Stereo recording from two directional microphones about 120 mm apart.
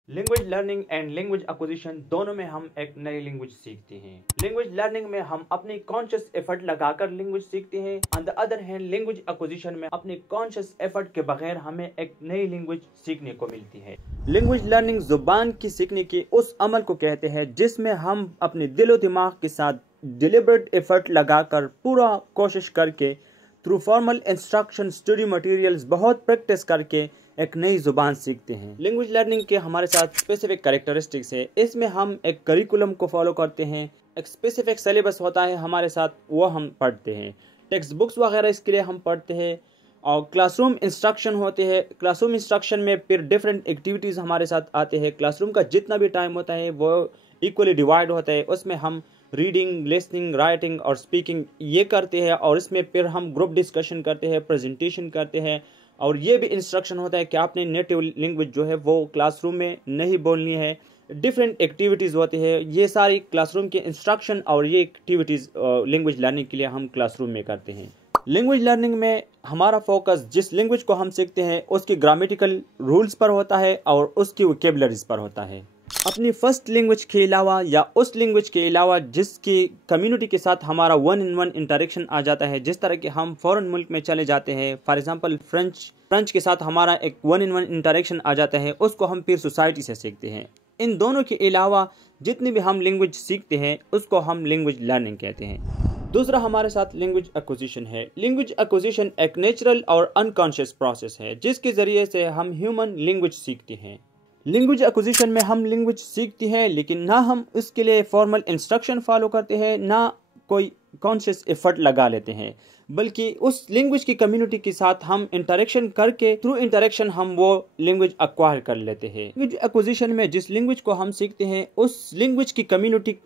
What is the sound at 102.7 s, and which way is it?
Speech, 35° right (ahead or behind).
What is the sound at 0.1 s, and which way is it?
Speech, centre (ahead or behind).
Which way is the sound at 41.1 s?
30° right (ahead or behind).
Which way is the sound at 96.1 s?
40° right (ahead or behind).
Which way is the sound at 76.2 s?
25° right (ahead or behind).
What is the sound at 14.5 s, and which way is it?
Speech, 30° right (ahead or behind).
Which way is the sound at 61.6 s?
35° right (ahead or behind).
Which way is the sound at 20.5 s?
30° right (ahead or behind).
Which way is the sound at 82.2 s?
30° right (ahead or behind).